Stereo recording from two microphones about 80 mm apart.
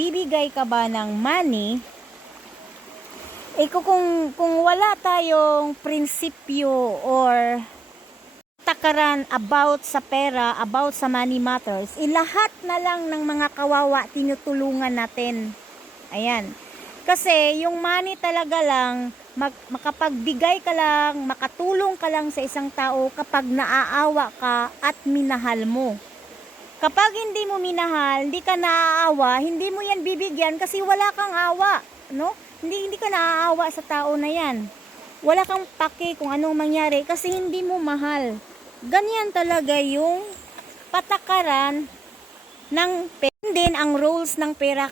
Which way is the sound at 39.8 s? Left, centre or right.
Centre.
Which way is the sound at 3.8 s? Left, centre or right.
Left.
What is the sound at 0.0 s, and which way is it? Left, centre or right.
Speech, left.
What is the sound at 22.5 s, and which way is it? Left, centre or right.
Speech, left.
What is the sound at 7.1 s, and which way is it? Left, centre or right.
Speech, left.